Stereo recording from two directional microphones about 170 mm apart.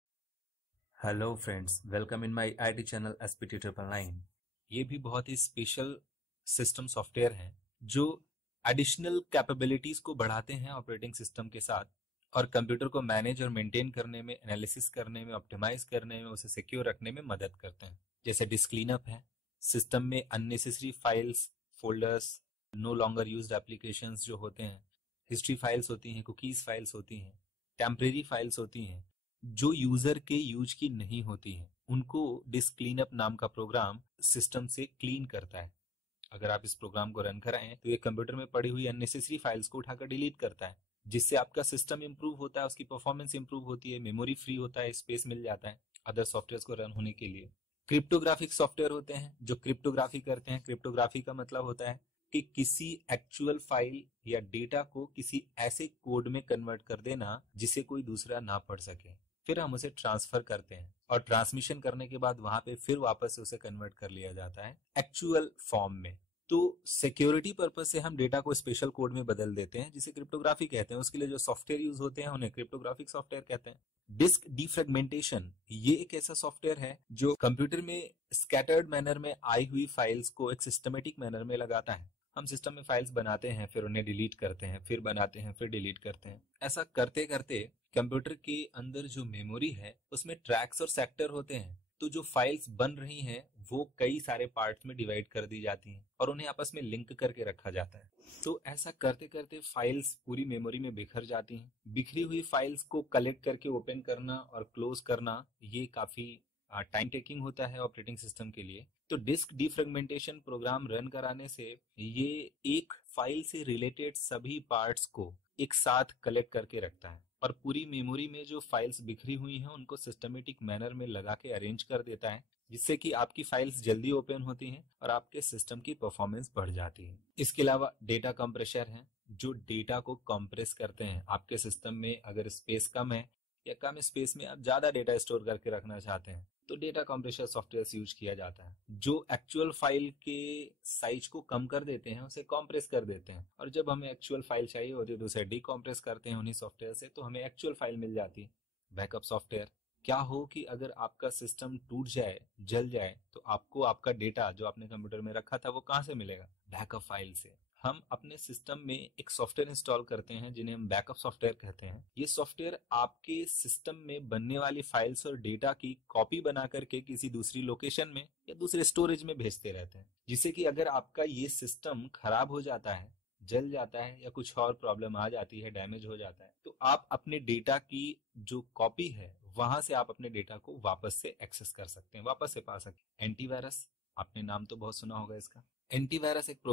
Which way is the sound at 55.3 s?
20° left (ahead or behind).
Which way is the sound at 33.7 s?
20° left (ahead or behind).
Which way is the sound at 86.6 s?
10° left (ahead or behind).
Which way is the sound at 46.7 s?
30° left (ahead or behind).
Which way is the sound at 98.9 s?
30° left (ahead or behind).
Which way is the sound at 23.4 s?
20° left (ahead or behind).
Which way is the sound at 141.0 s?
25° left (ahead or behind).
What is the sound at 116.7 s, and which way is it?
Speech, 30° left (ahead or behind).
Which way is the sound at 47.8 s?
20° left (ahead or behind).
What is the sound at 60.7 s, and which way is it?
Speech, 45° left (ahead or behind).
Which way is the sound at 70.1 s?
30° left (ahead or behind).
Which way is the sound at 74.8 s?
25° left (ahead or behind).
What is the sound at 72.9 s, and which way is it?
Speech, 35° left (ahead or behind).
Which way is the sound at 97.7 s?
5° right (ahead or behind).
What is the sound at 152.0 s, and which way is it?
Speech, 25° left (ahead or behind).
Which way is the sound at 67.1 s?
25° left (ahead or behind).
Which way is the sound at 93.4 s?
10° left (ahead or behind).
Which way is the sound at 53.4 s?
40° left (ahead or behind).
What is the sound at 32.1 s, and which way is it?
Speech, 40° left (ahead or behind).